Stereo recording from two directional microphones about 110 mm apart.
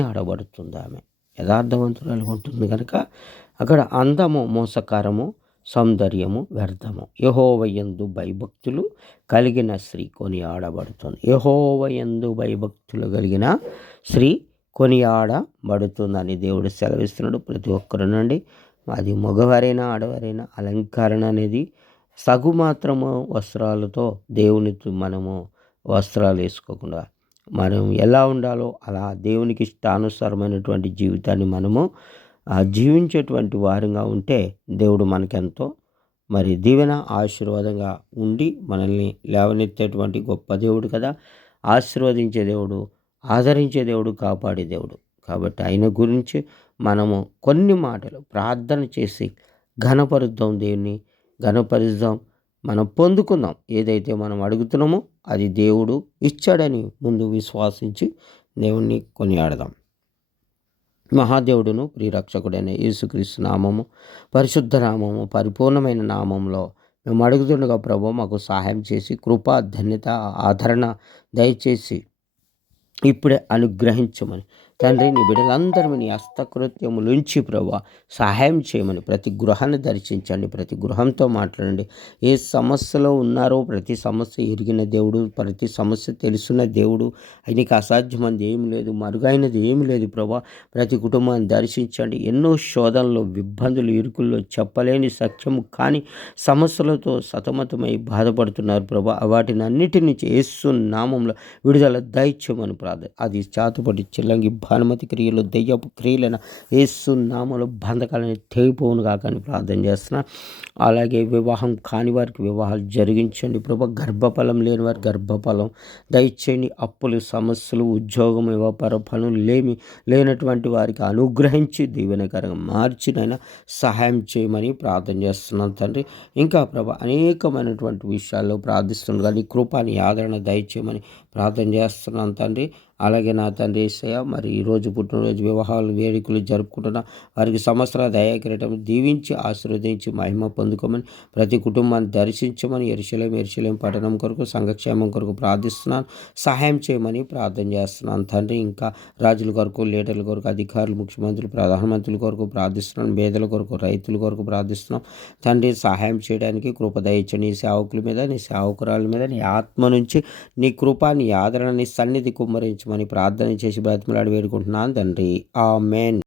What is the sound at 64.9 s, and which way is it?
Speech, 20° left (ahead or behind).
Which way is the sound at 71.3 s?
45° left (ahead or behind).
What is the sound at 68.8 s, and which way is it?
Speech, 40° left (ahead or behind).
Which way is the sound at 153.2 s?
70° left (ahead or behind).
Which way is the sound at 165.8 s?
75° left (ahead or behind).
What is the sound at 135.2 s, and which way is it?
Speech, 55° left (ahead or behind).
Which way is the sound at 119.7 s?
30° left (ahead or behind).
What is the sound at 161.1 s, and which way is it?
Speech, 70° left (ahead or behind).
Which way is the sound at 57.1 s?
55° left (ahead or behind).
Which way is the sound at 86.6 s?
90° left.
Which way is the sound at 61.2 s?
70° left (ahead or behind).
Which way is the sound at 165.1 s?
80° left.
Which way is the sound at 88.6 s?
35° left (ahead or behind).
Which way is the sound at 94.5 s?
20° left (ahead or behind).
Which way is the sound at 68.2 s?
50° left (ahead or behind).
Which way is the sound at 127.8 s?
25° left (ahead or behind).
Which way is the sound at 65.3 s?
45° left (ahead or behind).